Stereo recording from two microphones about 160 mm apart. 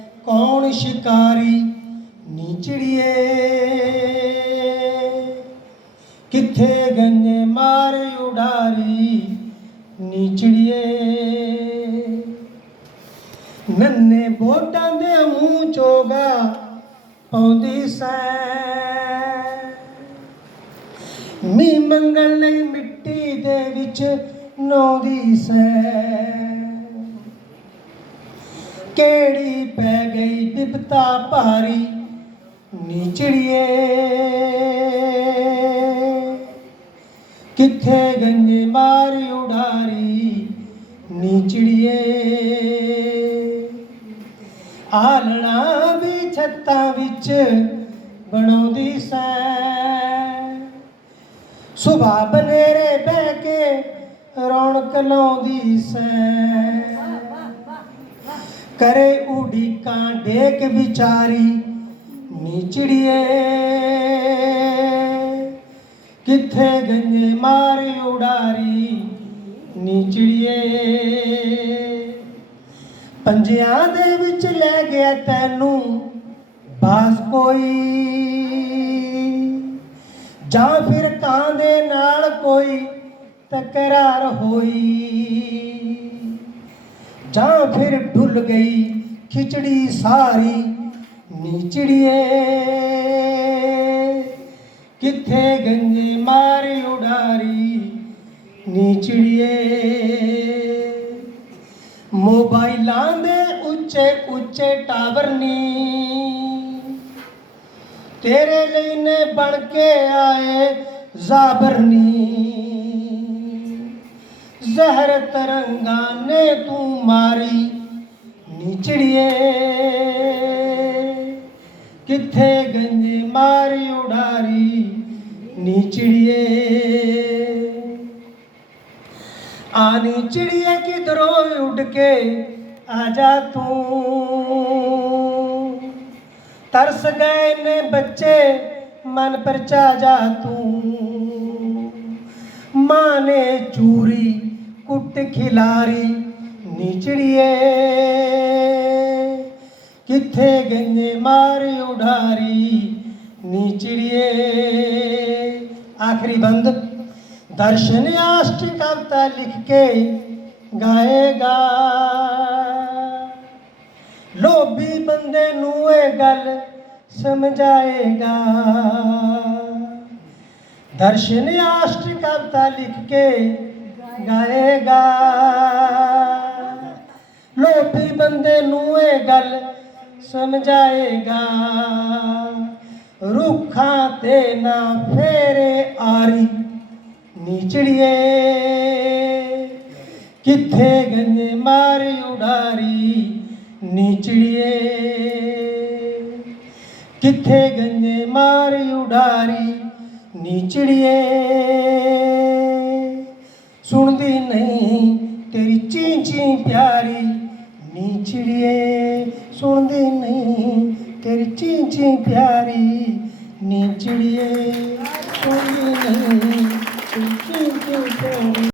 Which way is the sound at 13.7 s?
75° left (ahead or behind).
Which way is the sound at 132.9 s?
10° left (ahead or behind).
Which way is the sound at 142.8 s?
15° left (ahead or behind).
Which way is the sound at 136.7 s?
15° left (ahead or behind).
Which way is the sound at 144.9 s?
10° left (ahead or behind).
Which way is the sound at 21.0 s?
30° left (ahead or behind).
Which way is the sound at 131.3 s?
10° left (ahead or behind).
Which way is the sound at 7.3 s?
30° left (ahead or behind).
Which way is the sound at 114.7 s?
25° left (ahead or behind).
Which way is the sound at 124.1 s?
90° left.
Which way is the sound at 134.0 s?
15° left (ahead or behind).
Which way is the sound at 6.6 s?
50° left (ahead or behind).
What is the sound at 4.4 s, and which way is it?
Music, 45° left (ahead or behind).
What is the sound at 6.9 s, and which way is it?
Mantra, 45° left (ahead or behind).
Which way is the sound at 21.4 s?
50° left (ahead or behind).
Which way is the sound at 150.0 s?
25° left (ahead or behind).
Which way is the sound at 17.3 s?
35° left (ahead or behind).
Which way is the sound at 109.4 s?
25° left (ahead or behind).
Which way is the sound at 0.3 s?
50° left (ahead or behind).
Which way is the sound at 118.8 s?
20° left (ahead or behind).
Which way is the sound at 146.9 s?
15° left (ahead or behind).